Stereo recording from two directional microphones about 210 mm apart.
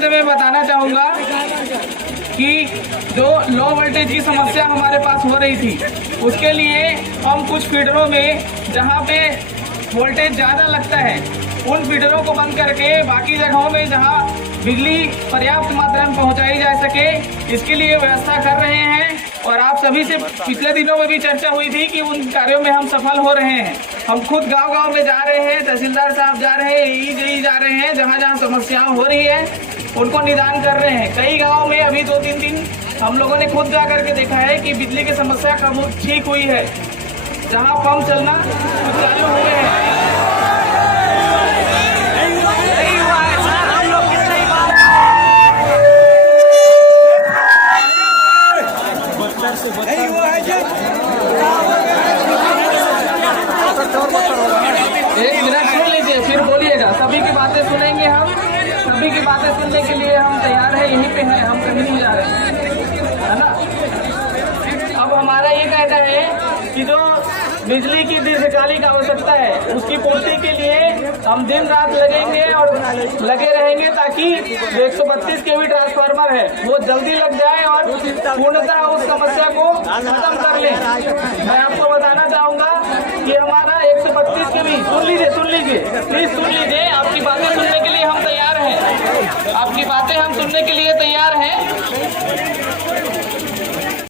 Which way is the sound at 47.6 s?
5° right (ahead or behind).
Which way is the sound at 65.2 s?
40° right (ahead or behind).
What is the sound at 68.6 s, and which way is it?
A man's voice, 40° right (ahead or behind).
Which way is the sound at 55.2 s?
45° right (ahead or behind).